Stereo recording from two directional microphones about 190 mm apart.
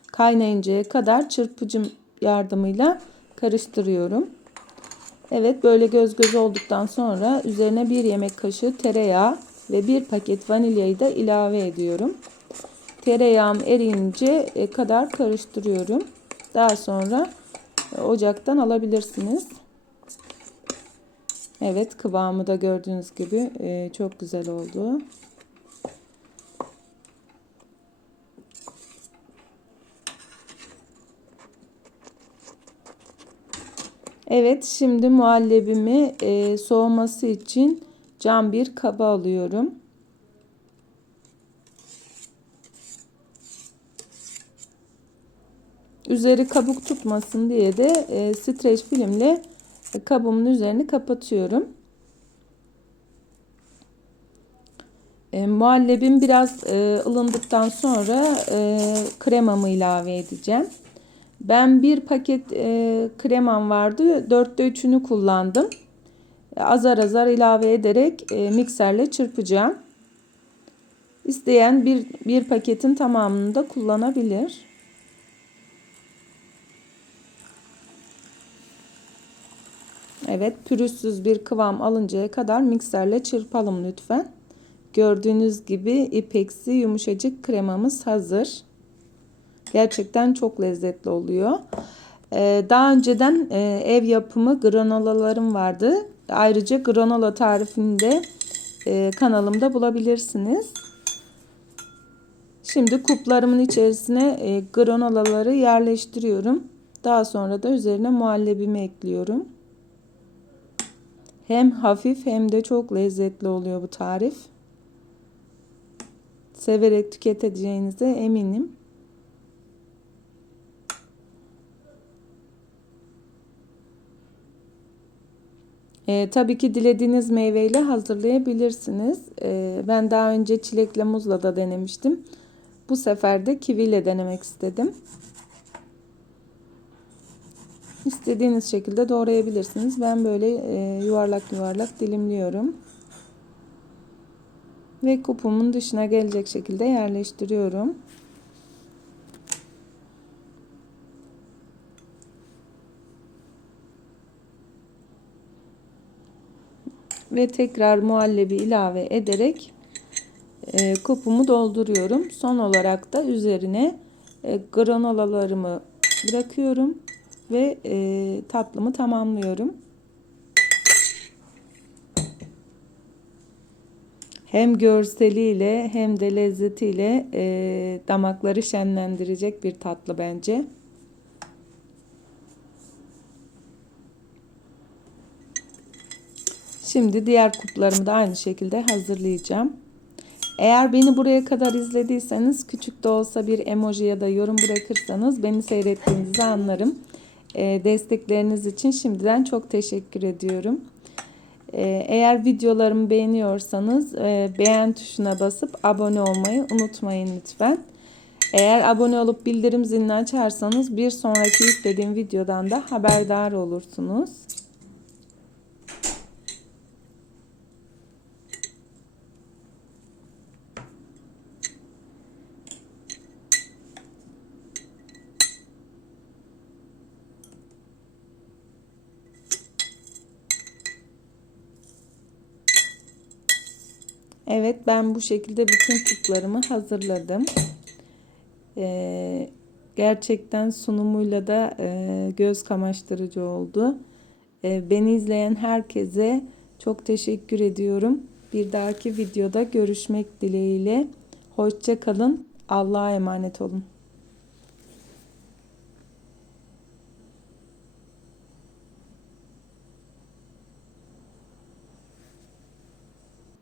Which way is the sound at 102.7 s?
30° left (ahead or behind).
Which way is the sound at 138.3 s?
25° left (ahead or behind).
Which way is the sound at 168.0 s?
25° left (ahead or behind).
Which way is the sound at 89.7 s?
25° left (ahead or behind).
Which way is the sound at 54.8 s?
25° left (ahead or behind).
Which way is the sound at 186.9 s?
25° left (ahead or behind).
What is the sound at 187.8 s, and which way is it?
Speech, 25° left (ahead or behind).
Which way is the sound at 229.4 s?
65° right (ahead or behind).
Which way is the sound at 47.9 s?
30° left (ahead or behind).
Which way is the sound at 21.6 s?
30° left (ahead or behind).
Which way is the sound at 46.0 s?
25° left (ahead or behind).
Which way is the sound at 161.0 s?
35° left (ahead or behind).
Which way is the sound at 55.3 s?
25° left (ahead or behind).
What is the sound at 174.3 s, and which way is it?
Speech, 35° left (ahead or behind).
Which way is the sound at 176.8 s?
35° left (ahead or behind).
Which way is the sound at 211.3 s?
35° left (ahead or behind).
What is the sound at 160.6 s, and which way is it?
Cutlery, 35° left (ahead or behind).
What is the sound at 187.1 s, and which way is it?
Cutlery, 40° left (ahead or behind).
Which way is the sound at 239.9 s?
25° left (ahead or behind).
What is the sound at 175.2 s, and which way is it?
Cutlery, 40° left (ahead or behind).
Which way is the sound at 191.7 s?
30° left (ahead or behind).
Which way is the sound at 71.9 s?
30° left (ahead or behind).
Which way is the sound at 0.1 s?
25° left (ahead or behind).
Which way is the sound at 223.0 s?
65° right (ahead or behind).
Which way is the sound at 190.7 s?
20° left (ahead or behind).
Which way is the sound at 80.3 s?
30° left (ahead or behind).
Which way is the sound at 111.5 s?
25° left (ahead or behind).